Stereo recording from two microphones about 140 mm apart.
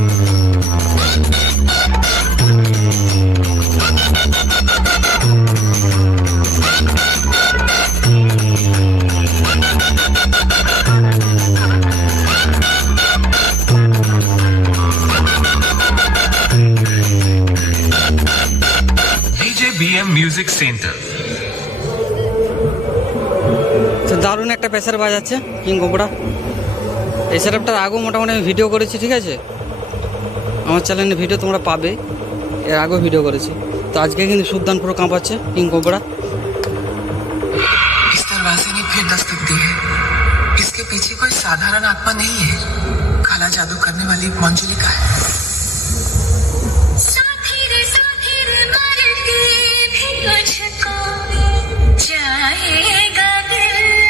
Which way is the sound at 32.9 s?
40° right (ahead or behind).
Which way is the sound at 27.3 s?
Centre (ahead or behind).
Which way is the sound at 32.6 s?
25° right (ahead or behind).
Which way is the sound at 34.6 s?
Centre (ahead or behind).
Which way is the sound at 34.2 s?
15° right (ahead or behind).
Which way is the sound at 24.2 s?
10° left (ahead or behind).